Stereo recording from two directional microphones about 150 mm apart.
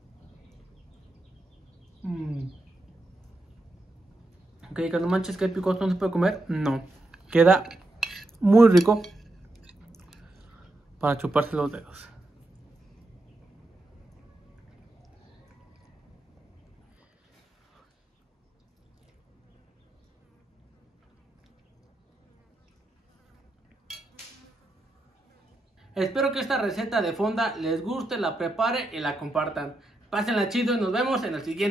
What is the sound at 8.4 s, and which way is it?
A man's voice, 15° right (ahead or behind).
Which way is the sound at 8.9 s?
Centre (ahead or behind).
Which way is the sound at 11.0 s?
15° right (ahead or behind).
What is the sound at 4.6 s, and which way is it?
Speech, 5° right (ahead or behind).